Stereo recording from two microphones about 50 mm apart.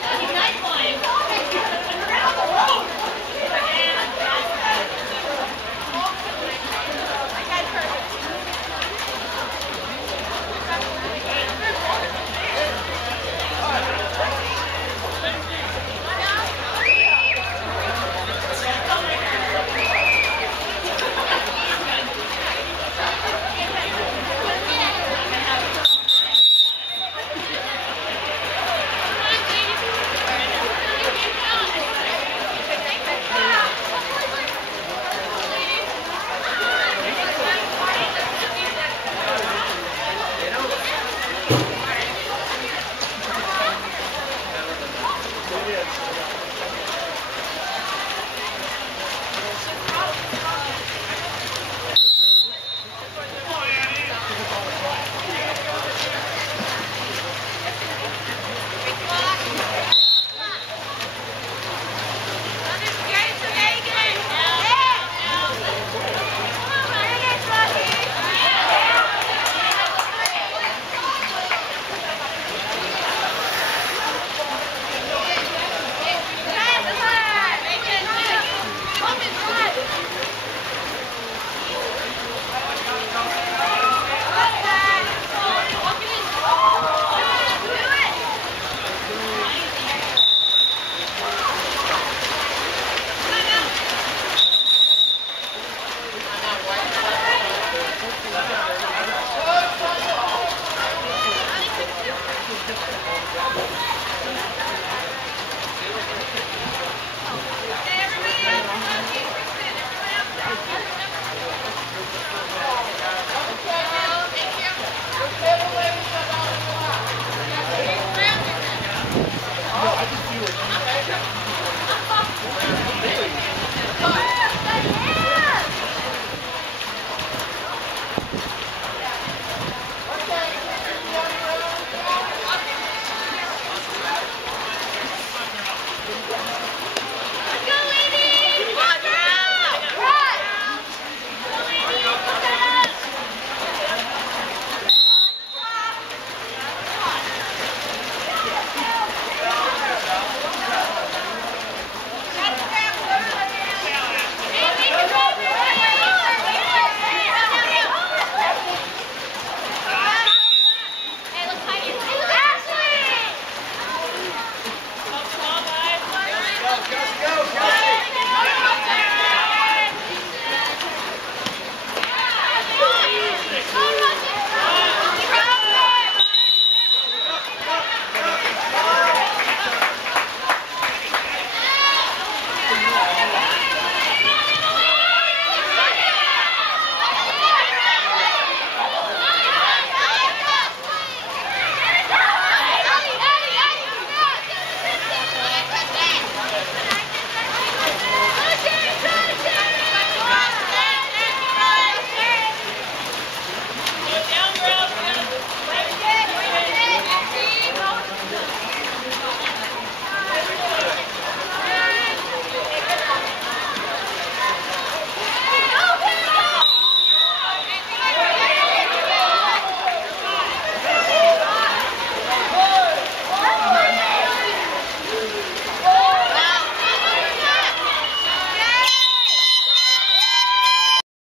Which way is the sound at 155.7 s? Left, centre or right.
Centre.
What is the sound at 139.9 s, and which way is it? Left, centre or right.
Run, centre.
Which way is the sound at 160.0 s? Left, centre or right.
Centre.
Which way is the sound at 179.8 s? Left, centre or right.
Left.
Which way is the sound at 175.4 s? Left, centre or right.
Centre.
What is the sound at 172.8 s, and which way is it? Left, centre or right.
Run, left.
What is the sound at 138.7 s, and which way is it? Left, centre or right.
Run, centre.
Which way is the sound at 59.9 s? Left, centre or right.
Centre.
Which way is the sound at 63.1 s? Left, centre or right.
Centre.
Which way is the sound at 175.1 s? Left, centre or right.
Centre.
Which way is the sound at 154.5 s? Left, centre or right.
Left.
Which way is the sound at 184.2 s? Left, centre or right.
Left.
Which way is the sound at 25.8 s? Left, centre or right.
Centre.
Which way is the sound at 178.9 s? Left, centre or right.
Left.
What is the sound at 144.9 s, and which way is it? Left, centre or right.
Basketball bounce, centre.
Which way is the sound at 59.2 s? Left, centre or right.
Centre.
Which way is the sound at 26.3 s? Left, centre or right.
Centre.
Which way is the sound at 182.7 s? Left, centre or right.
Left.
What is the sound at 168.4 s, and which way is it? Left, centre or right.
Run, centre.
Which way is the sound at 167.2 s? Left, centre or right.
Centre.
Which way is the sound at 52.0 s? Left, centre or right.
Left.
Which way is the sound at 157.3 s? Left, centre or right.
Centre.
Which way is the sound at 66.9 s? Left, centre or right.
Centre.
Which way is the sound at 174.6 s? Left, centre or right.
Centre.